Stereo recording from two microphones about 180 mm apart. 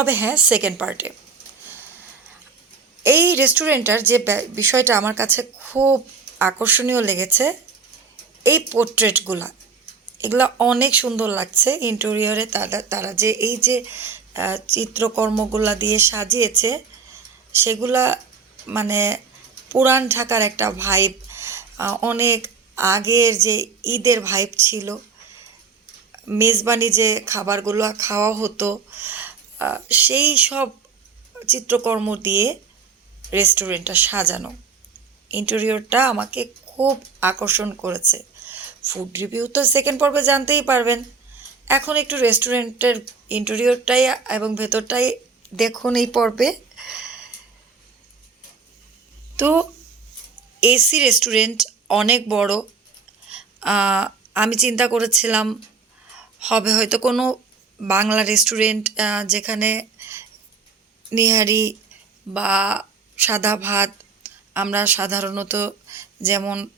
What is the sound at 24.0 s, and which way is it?
Speech, 15° right (ahead or behind).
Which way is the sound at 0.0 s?
10° right (ahead or behind).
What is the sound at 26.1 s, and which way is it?
Speech, 15° right (ahead or behind).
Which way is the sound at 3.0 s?
10° right (ahead or behind).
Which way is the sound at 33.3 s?
10° right (ahead or behind).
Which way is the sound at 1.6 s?
10° right (ahead or behind).